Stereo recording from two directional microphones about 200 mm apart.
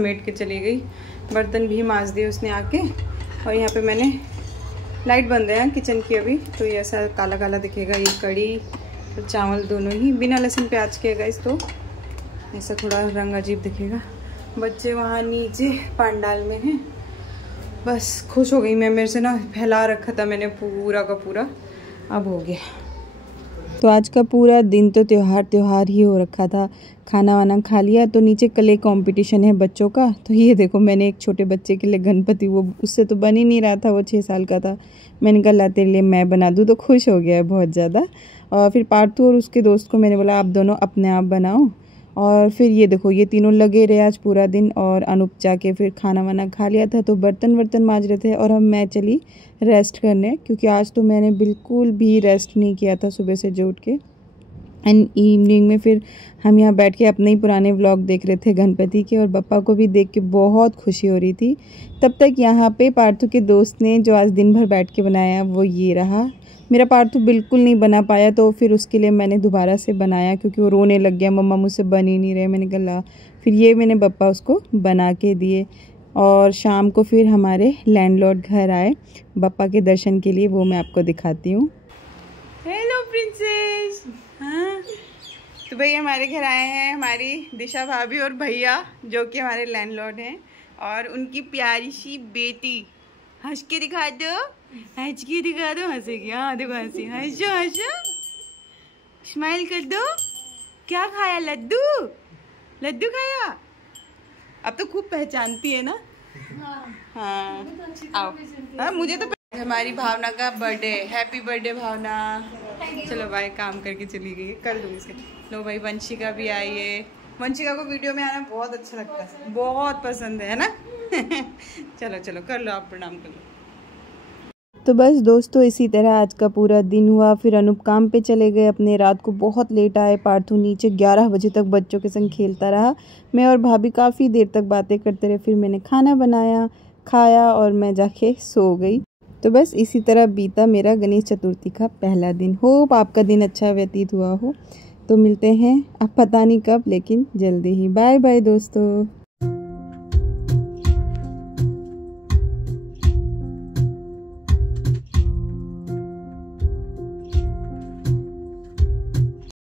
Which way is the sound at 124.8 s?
20° left (ahead or behind).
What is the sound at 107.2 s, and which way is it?
A woman's voice, 5° right (ahead or behind).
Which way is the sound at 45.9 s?
25° left (ahead or behind).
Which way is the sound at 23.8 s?
20° left (ahead or behind).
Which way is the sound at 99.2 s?
5° right (ahead or behind).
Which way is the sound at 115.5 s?
5° left (ahead or behind).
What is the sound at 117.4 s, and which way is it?
A man's voice, 15° left (ahead or behind).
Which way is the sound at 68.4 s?
20° left (ahead or behind).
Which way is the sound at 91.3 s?
10° right (ahead or behind).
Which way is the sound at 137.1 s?
25° left (ahead or behind).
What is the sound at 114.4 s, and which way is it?
A man's voice, 15° left (ahead or behind).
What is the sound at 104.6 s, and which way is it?
A woman's voice, 10° right (ahead or behind).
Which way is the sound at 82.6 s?
5° right (ahead or behind).